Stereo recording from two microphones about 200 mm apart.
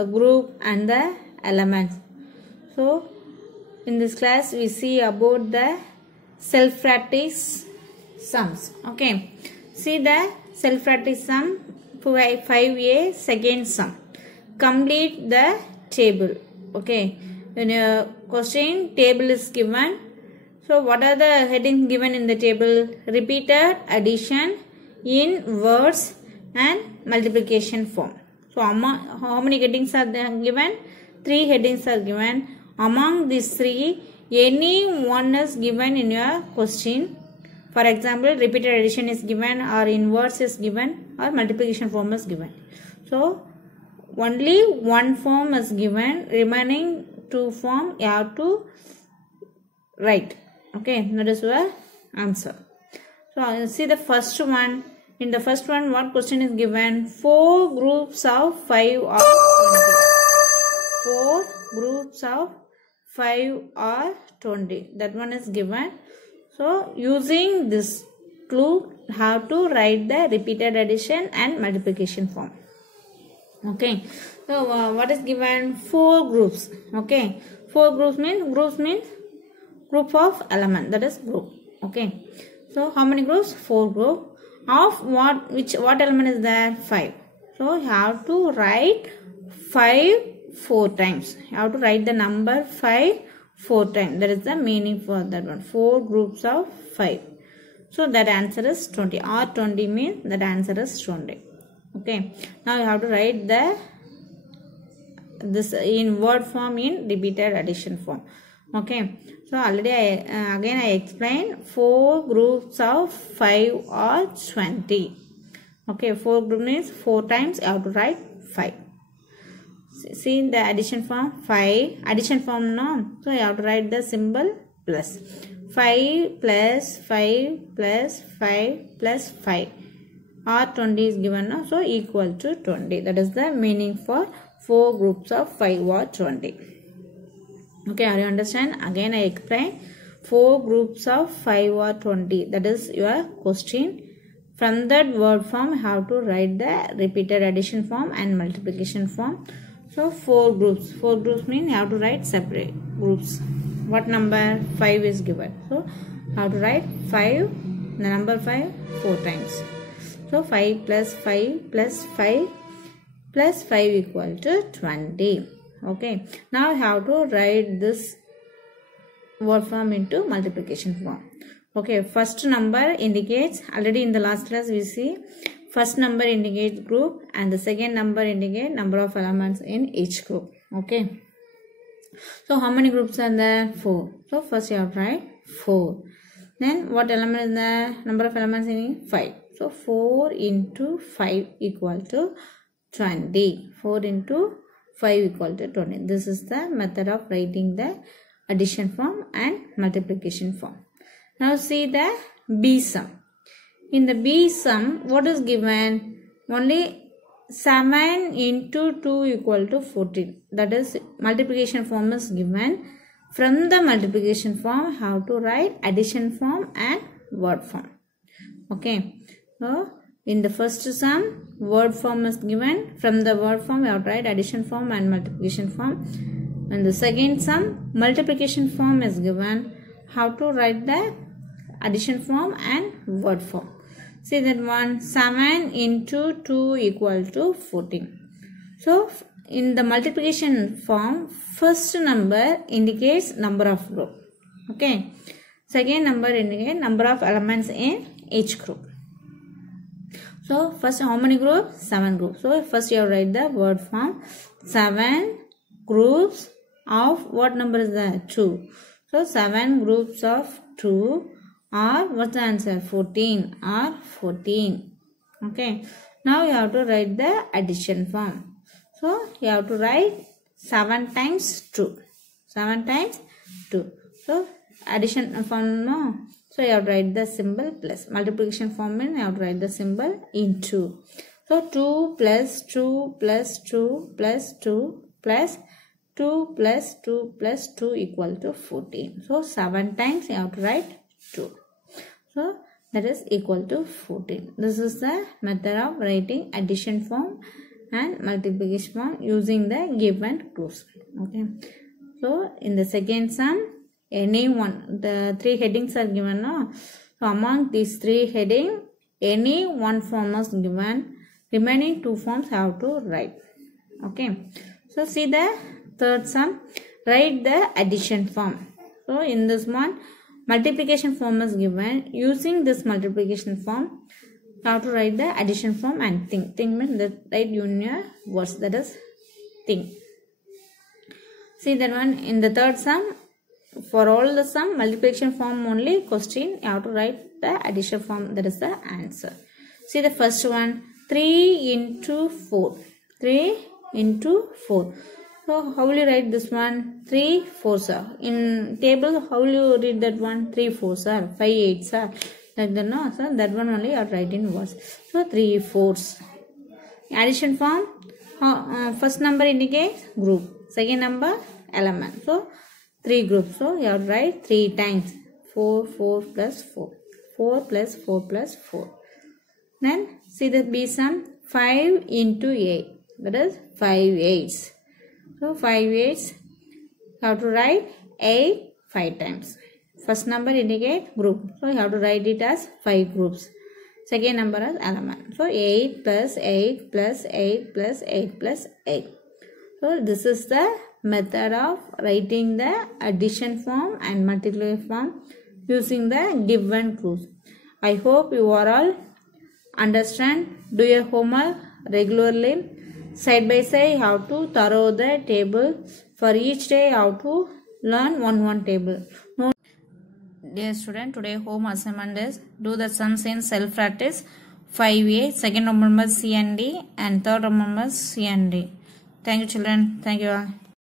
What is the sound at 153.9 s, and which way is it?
A woman's voice, 45° right (ahead or behind).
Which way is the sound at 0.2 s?
45° right (ahead or behind).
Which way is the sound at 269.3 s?
50° right (ahead or behind).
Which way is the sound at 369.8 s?
50° right (ahead or behind).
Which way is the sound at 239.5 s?
50° right (ahead or behind).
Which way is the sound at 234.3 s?
50° right (ahead or behind).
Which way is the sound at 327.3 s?
45° right (ahead or behind).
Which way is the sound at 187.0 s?
50° right (ahead or behind).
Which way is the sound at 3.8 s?
45° right (ahead or behind).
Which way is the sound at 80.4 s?
45° right (ahead or behind).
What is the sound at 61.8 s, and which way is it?
A woman's voice, 50° right (ahead or behind).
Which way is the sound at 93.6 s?
50° right (ahead or behind).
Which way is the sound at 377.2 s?
50° right (ahead or behind).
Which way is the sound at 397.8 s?
45° right (ahead or behind).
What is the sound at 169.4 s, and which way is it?
A woman's voice, 45° right (ahead or behind).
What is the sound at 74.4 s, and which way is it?
A woman's voice, 45° right (ahead or behind).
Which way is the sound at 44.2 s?
45° right (ahead or behind).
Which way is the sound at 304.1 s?
50° right (ahead or behind).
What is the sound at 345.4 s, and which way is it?
A woman's voice, 45° right (ahead or behind).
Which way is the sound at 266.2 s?
50° right (ahead or behind).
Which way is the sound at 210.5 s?
45° right (ahead or behind).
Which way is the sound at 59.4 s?
40° left (ahead or behind).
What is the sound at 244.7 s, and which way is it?
A woman's voice, 50° right (ahead or behind).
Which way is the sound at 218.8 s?
50° right (ahead or behind).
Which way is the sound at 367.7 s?
50° right (ahead or behind).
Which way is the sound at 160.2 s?
45° right (ahead or behind).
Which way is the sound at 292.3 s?
50° right (ahead or behind).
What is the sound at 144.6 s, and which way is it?
A woman's voice, 45° right (ahead or behind).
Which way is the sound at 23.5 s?
45° right (ahead or behind).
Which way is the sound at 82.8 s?
50° right (ahead or behind).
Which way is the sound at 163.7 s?
45° right (ahead or behind).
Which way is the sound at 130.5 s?
45° right (ahead or behind).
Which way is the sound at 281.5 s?
50° right (ahead or behind).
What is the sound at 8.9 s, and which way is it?
A woman's voice, 45° right (ahead or behind).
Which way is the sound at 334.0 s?
50° right (ahead or behind).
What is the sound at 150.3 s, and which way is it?
A woman's voice, 45° right (ahead or behind).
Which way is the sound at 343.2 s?
45° right (ahead or behind).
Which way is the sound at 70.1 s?
50° right (ahead or behind).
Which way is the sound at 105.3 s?
45° right (ahead or behind).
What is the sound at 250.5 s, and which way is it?
A woman's voice, 50° right (ahead or behind).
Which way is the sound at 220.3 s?
50° right (ahead or behind).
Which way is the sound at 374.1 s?
50° right (ahead or behind).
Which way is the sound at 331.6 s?
50° right (ahead or behind).